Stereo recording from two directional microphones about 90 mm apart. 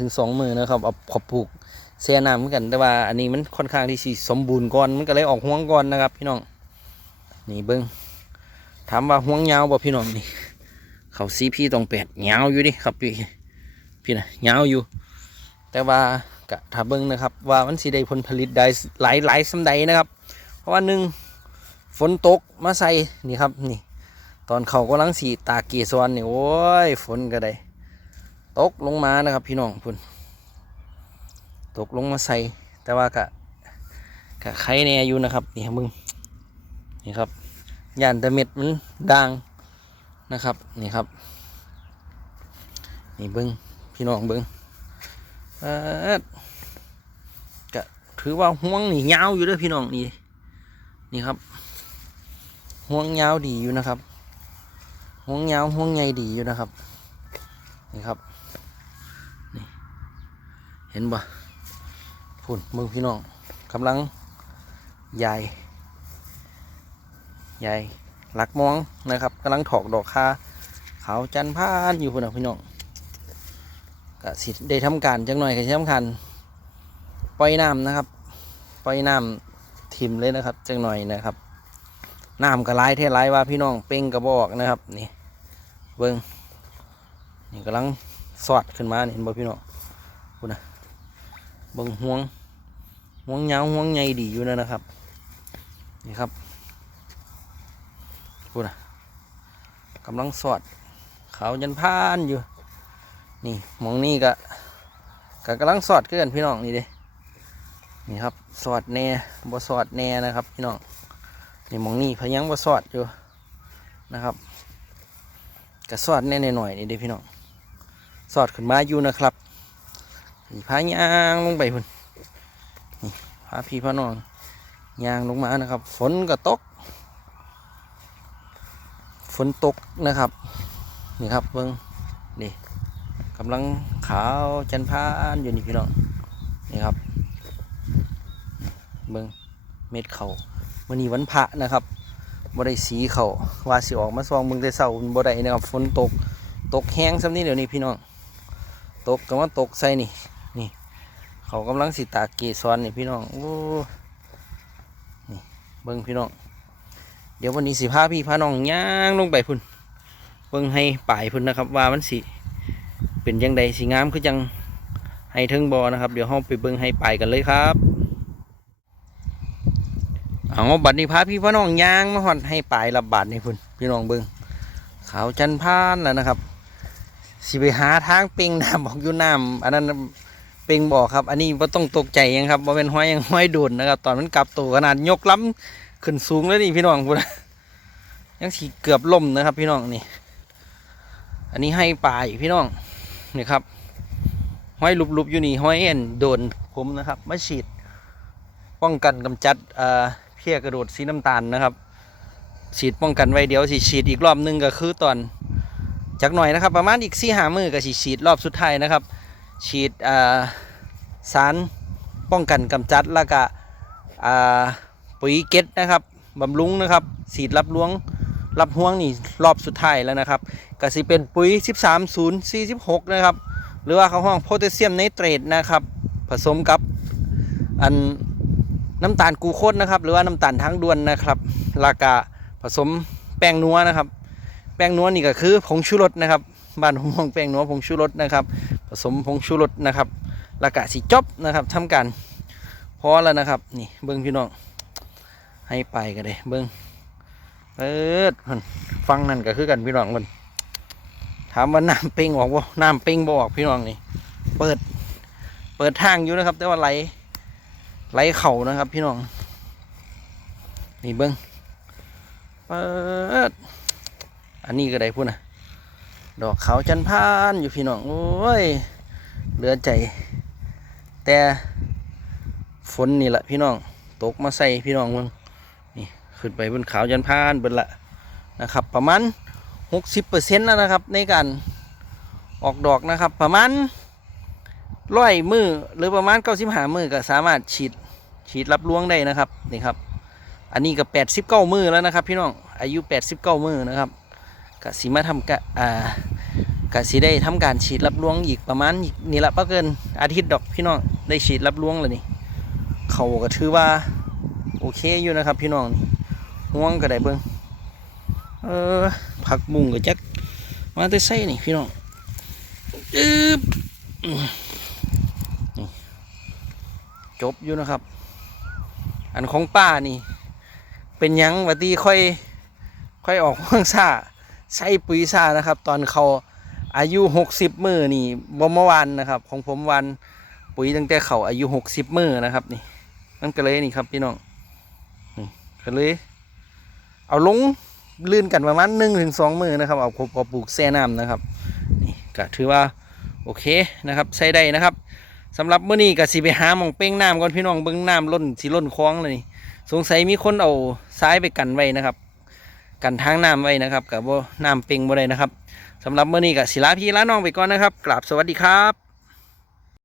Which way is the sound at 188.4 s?
10° right (ahead or behind).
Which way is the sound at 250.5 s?
15° right (ahead or behind).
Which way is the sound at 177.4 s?
45° right (ahead or behind).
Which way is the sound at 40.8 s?
50° right (ahead or behind).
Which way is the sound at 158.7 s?
15° right (ahead or behind).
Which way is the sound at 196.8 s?
60° left (ahead or behind).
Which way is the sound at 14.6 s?
85° right.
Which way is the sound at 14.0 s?
55° right (ahead or behind).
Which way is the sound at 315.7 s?
35° right (ahead or behind).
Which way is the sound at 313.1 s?
90° right.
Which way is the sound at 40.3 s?
65° right (ahead or behind).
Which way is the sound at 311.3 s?
70° right (ahead or behind).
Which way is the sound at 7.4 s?
35° right (ahead or behind).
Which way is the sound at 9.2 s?
45° right (ahead or behind).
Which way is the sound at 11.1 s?
30° right (ahead or behind).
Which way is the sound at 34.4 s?
60° right (ahead or behind).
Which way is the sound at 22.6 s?
40° right (ahead or behind).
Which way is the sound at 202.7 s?
15° right (ahead or behind).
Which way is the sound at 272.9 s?
35° right (ahead or behind).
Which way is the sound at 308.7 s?
40° right (ahead or behind).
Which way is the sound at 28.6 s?
45° right (ahead or behind).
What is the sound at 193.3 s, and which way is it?
Speech, 10° right (ahead or behind).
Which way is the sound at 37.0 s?
65° right (ahead or behind).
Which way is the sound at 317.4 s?
20° right (ahead or behind).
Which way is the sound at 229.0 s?
30° right (ahead or behind).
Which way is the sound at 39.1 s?
50° right (ahead or behind).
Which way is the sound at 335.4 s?
20° right (ahead or behind).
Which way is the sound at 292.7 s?
20° right (ahead or behind).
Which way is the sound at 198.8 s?
15° right (ahead or behind).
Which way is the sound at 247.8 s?
20° right (ahead or behind).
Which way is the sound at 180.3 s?
35° right (ahead or behind).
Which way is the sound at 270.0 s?
30° right (ahead or behind).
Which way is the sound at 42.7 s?
35° right (ahead or behind).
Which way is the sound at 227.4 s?
30° right (ahead or behind).